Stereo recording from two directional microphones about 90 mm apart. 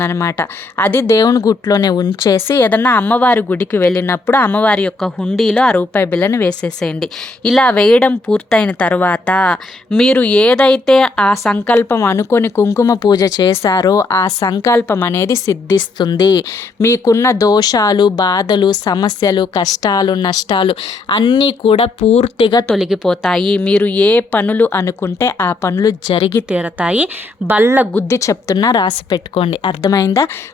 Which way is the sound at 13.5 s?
30° left (ahead or behind).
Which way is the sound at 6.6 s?
5° left (ahead or behind).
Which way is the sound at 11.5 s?
20° left (ahead or behind).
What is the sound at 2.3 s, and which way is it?
A woman's voice, 25° left (ahead or behind).